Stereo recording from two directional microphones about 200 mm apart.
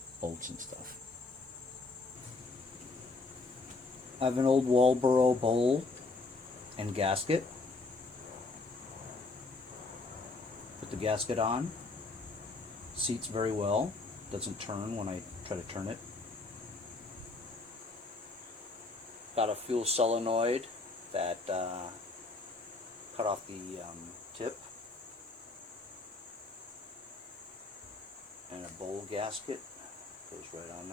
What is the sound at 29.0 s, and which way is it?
Speech, 30° right (ahead or behind).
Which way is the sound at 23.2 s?
25° right (ahead or behind).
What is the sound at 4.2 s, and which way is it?
Speech, 25° right (ahead or behind).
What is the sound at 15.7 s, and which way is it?
Speech, 20° right (ahead or behind).